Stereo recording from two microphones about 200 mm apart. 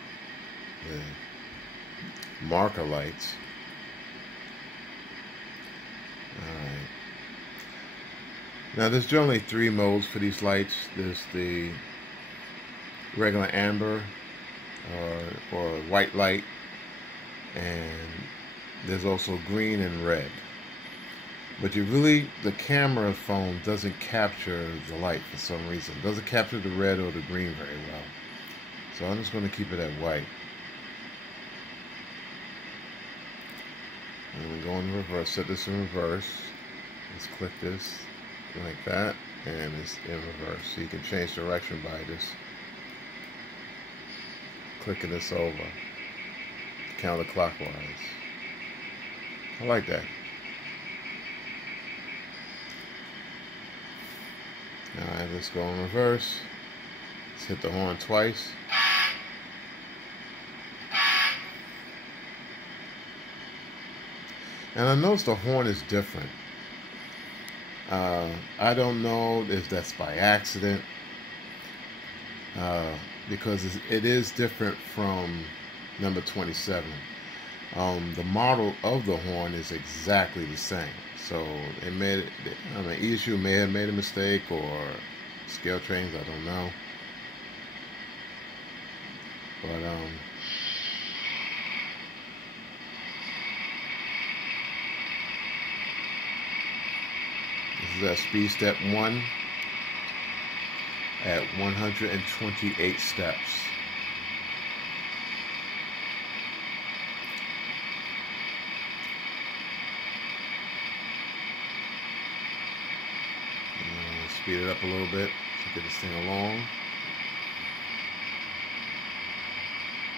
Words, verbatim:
the marker lights. Alright. Now there's generally three modes for these lights. There's the regular amber or, or white light, and there's also green and red. But you really, the camera phone doesn't capture the light for some reason. It doesn't capture the red or the green very well. So I'm just going to keep it at white. And we go in reverse, set this in reverse. Let's click this like that, and it's in reverse. So you can change direction by just clicking this over counterclockwise. I like that. Alright, let's go in reverse. Let's hit the horn twice. And I noticed the horn is different. Uh, I don't know if that's by accident, uh, because it is different from number twenty-seven. Um, the model of the horn is exactly the same. So it made, I mean, E S U may have made a mistake, or Scale Trains, I don't know. But um, this is at speed step one at one hundred twenty-eight steps. Speed it up a little bit to get this thing along.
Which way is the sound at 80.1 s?
15° left (ahead or behind).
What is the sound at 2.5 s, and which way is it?
Speech, 15° left (ahead or behind).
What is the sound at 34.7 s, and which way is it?
Speech, 15° left (ahead or behind).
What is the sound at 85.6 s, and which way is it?
Speech, 15° left (ahead or behind).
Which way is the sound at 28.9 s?
15° left (ahead or behind).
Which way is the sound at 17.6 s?
10° left (ahead or behind).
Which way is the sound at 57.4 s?
20° left (ahead or behind).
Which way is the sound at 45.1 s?
15° left (ahead or behind).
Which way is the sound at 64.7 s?
15° left (ahead or behind).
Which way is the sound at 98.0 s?
15° left (ahead or behind).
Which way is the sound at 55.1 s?
20° left (ahead or behind).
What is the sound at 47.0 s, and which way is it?
Speech, 15° left (ahead or behind).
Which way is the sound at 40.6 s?
15° left (ahead or behind).